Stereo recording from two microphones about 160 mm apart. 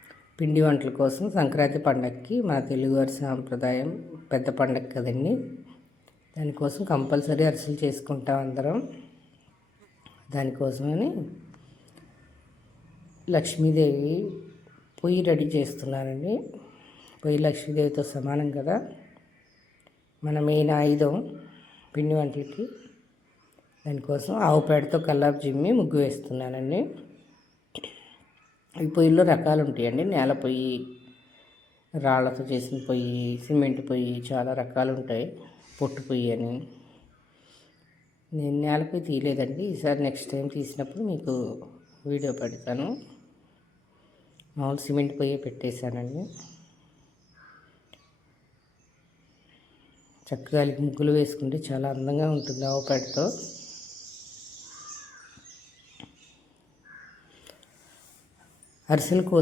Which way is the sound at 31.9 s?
15° left (ahead or behind).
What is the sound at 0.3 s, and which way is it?
Speech, 15° left (ahead or behind).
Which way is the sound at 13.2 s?
15° left (ahead or behind).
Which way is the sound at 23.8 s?
15° left (ahead or behind).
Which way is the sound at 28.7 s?
10° left (ahead or behind).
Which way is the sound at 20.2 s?
15° left (ahead or behind).